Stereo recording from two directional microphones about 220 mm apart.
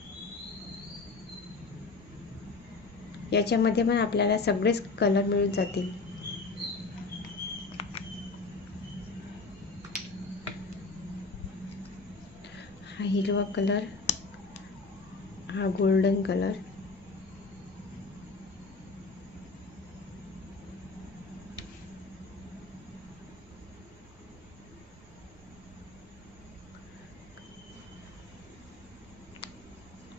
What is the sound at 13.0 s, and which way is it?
A woman's voice, 50° left (ahead or behind).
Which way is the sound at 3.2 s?
50° left (ahead or behind).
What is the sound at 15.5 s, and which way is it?
Speech, 50° left (ahead or behind).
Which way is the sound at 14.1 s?
30° left (ahead or behind).